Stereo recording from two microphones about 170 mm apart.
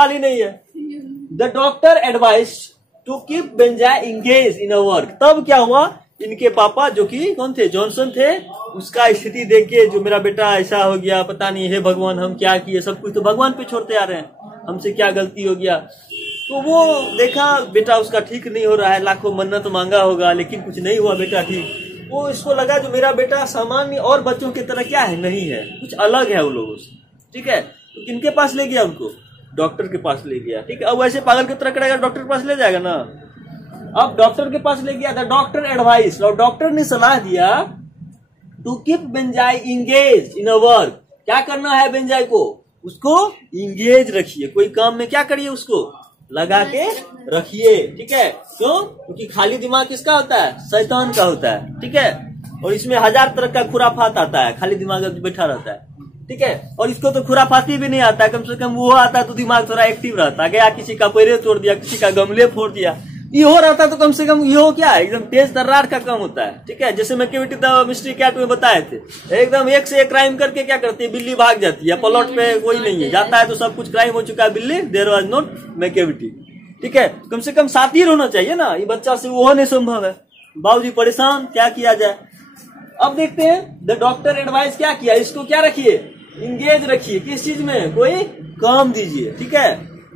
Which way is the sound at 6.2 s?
5° right (ahead or behind).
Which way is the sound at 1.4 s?
5° right (ahead or behind).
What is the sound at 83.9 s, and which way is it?
Speech, centre (ahead or behind).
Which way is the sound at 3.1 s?
10° left (ahead or behind).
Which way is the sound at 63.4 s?
15° right (ahead or behind).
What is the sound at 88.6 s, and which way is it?
Speech, 20° left (ahead or behind).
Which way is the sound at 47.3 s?
30° right (ahead or behind).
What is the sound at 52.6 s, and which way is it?
Speech, 10° left (ahead or behind).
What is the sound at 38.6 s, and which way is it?
A man's voice, 10° left (ahead or behind).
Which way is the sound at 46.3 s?
15° right (ahead or behind).